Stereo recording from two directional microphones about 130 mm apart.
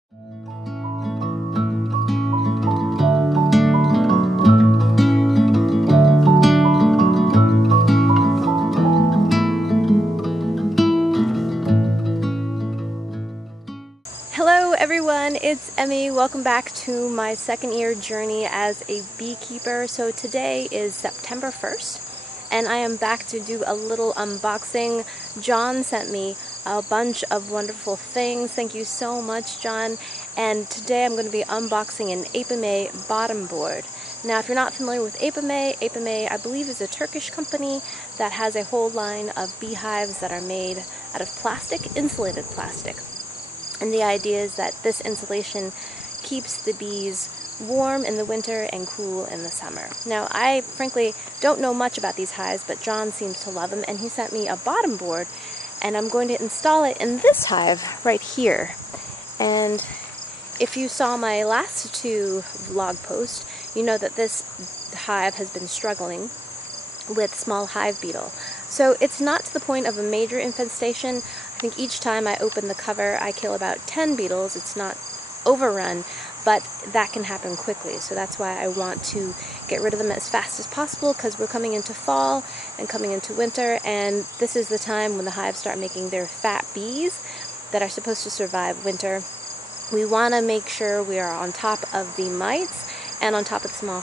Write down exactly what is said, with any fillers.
Hello everyone, it's Emmy. Welcome back to my second year journey as a beekeeper. So today is September first and I am back to do a little unboxing. John sent me a bunch of wonderful things. Thank you so much, John. And today I'm going to be unboxing an Apamay bottom board. Now, if you're not familiar with Apamay, Apamay I believe is a Turkish company that has a whole line of beehives that are made out of plastic, insulated plastic. And the idea is that this insulation keeps the bees warm in the winter and cool in the summer. Now, I frankly don't know much about these hives, but John seems to love them, and he sent me a bottom board, and I'm going to install it in this hive right here. And if you saw my last two vlog posts, you know that this hive has been struggling with small hive beetle. So it's not to the point of a major infestation. I think each time I open the cover I kill about ten beetles. It's not overrun, but that can happen quickly. So that's why I want to get rid of them as fast as possible, because we're coming into fall and coming into winter, and this is the time when the hives start making their fat bees that are supposed to survive winter. We want to make sure we are on top of the mites and on top of the small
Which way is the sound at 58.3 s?
5° left (ahead or behind).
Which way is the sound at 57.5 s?
30° left (ahead or behind).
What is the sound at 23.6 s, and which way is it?
Cricket, centre (ahead or behind).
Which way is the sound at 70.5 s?
Centre (ahead or behind).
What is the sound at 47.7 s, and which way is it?
Insect, centre (ahead or behind).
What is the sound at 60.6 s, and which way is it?
Insect, centre (ahead or behind).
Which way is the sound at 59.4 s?
25° left (ahead or behind).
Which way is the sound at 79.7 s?
Centre (ahead or behind).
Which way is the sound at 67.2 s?
Centre (ahead or behind).